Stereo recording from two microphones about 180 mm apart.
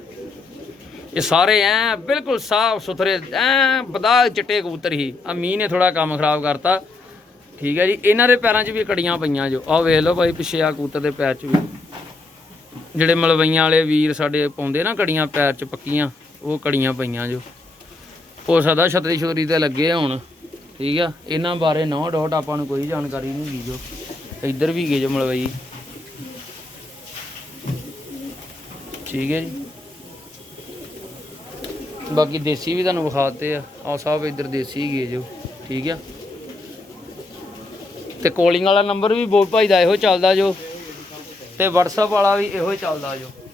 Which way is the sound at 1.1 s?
5° right (ahead or behind).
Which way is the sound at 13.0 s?
5° right (ahead or behind).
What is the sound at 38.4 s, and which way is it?
Speech, centre (ahead or behind).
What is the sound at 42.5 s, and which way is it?
Speech, centre (ahead or behind).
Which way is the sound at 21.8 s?
25° right (ahead or behind).